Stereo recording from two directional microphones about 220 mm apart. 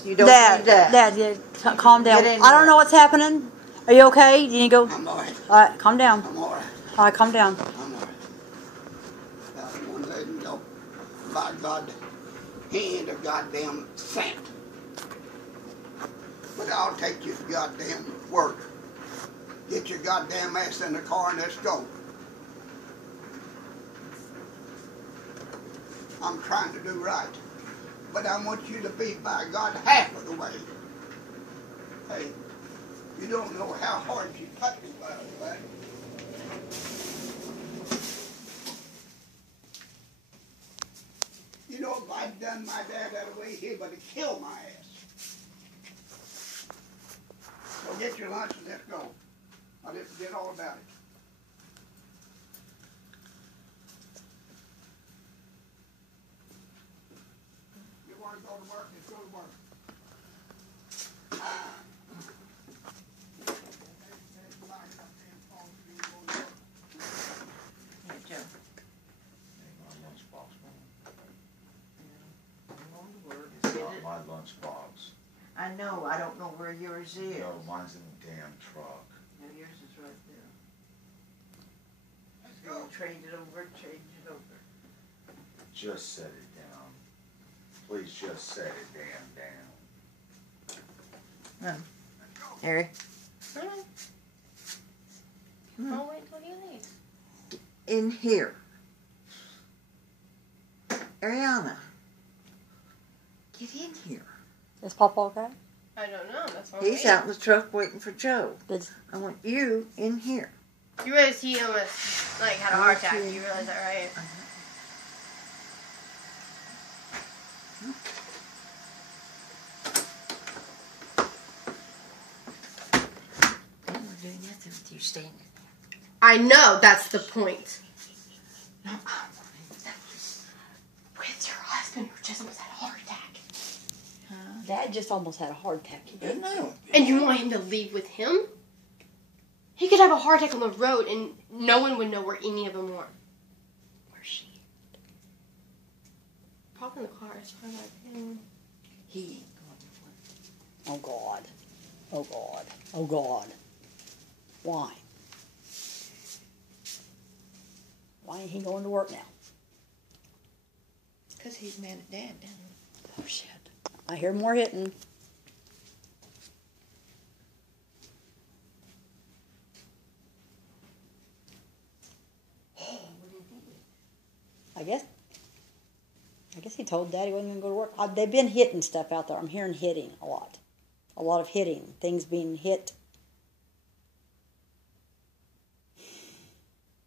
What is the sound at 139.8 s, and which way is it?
A woman's voice, 30° left (ahead or behind).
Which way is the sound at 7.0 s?
35° left (ahead or behind).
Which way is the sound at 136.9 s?
35° left (ahead or behind).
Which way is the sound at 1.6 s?
30° left (ahead or behind).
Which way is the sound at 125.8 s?
55° left (ahead or behind).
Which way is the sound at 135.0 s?
25° left (ahead or behind).